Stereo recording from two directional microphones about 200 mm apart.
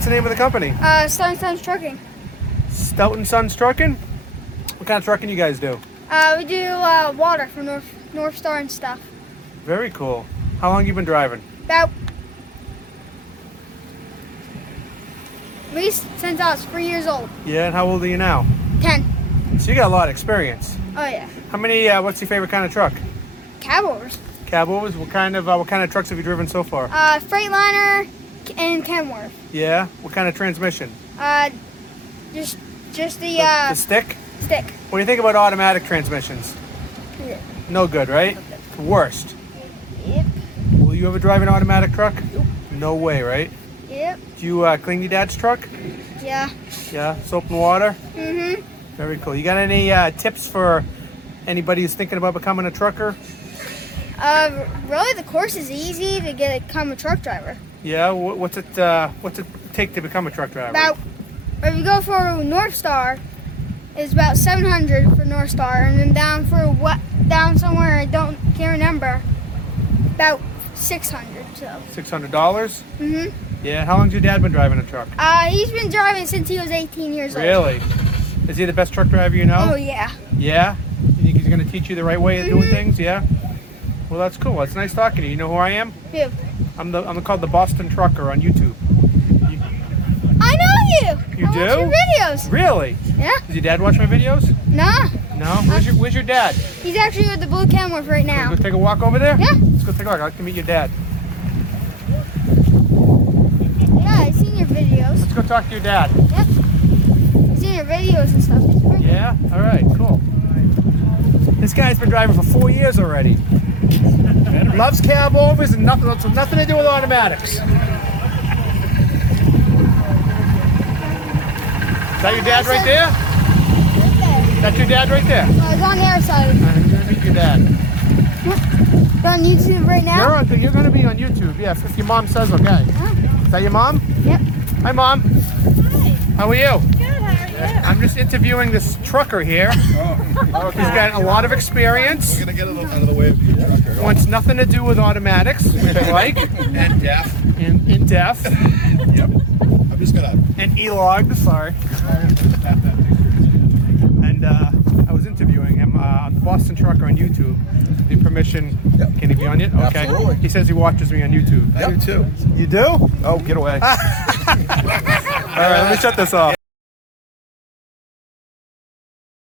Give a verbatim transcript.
What's the name of the company? Uh, Stout and Sons Trucking. Stout and Sons Trucking? What kind of trucking you guys do? Uh, we do uh, water for North North Star and stuff. Very cool. How long have you been driving? About at least since I was three years old. Yeah, and how old are you now? Ten. So you got a lot of experience. Oh yeah. How many? Uh, what's your favorite kind of truck? Cab overs. Cab overs. What kind of uh, what kind of trucks have you driven so far? Uh, Freightliner and Kenworth. Yeah. What kind of transmission? Uh, just just the the, uh, the stick. Stick. What do you think about automatic transmissions? Yeah. No good, right? No good. Worst. Yep. Will you ever drive an automatic truck? Nope. No way, right? Yep. Do you uh, clean your dad's truck? Yeah. Yeah. Soap and water. Mhm. Very cool. You got any uh, tips for anybody who's thinking about becoming a trucker? Uh, really, the course is easy to get become a truck driver. Yeah. What's it? Uh, what's it take to become a truck driver? About if you go for North Star, it's about seven hundred for North Star, and then down for what? Down somewhere I don't can't remember. About six hundred. So. Six hundred dollars. Mhm. Yeah. How long's your dad been driving a truck? Uh, he's been driving since he was eighteen years old. Really? Is he the best truck driver you know? Oh yeah. Yeah. You think he's going to teach you the right way of mm-hmm. doing things? Yeah. Well, that's cool. It's nice talking to you. You know who I am? Who? I'm the I'm called the Boston Trucker on YouTube. You, I know you. You I do? Watch your videos. Really? Yeah. Does your dad watch my videos? Nah. No. Where's your Where's your dad? He's actually with the Blue Kenworth right now. Let's go take a walk over there. Yeah. Let's go take a walk. I'd like to meet your dad. Yeah, I've seen your videos. Let's go talk to your dad. Yep. I've seen your videos and stuff. Yeah. All right. Cool. This guy's been driving for four years already. Loves cab overs and nothing else, nothing to do with automatics. Is that your dad right there? Right there. That's your dad right there? Oh, it's on the other side. Right, I'm going to meet your dad. You're on YouTube right now? You're, on, you're going to be on YouTube, yeah, if your mom says okay. Huh? Is that your mom? Yep. Hi, Mom. Hi. How are you? Good, how are you? I'm just interviewing this trucker here. Oh, okay. He's got a lot of experience. We're going to get a little out of the way of being a trucker. Wants nothing to do with automatics, which I like. And deaf. And, and deaf. Yep. I'm just going to... And E-Log, sorry. And uh, I was interviewing him uh, on the Boston Trucker on YouTube. The permission, yep. Can he be on it? Okay. Absolutely. He says he watches me on YouTube. Yep. I do too. You do? Oh, get away. All right, let me shut this off.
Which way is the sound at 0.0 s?
15° left (ahead or behind).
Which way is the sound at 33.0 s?
Centre (ahead or behind).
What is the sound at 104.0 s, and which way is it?
Vehicle, 5° left (ahead or behind).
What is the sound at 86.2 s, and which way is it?
A child's voice, 5° right (ahead or behind).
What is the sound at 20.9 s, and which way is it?
Speech, centre (ahead or behind).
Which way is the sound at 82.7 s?
10° left (ahead or behind).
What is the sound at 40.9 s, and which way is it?
Speech, 10° left (ahead or behind).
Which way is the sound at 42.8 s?
10° left (ahead or behind).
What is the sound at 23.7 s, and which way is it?
Child singing, 5° left (ahead or behind).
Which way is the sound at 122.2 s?
10° left (ahead or behind).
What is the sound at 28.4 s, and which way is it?
Speech, 5° left (ahead or behind).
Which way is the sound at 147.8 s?
10° left (ahead or behind).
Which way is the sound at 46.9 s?
10° left (ahead or behind).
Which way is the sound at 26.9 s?
Centre (ahead or behind).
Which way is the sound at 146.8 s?
50° right (ahead or behind).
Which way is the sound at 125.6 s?
20° left (ahead or behind).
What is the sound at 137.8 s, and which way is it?
Speech, 10° left (ahead or behind).